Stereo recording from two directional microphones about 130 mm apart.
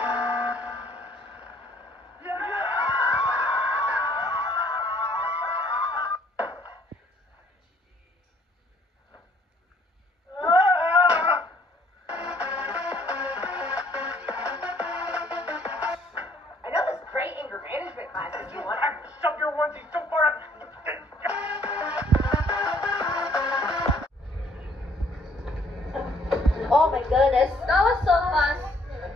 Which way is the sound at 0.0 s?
10° right (ahead or behind).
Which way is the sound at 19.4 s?
35° left (ahead or behind).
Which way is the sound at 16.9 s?
10° right (ahead or behind).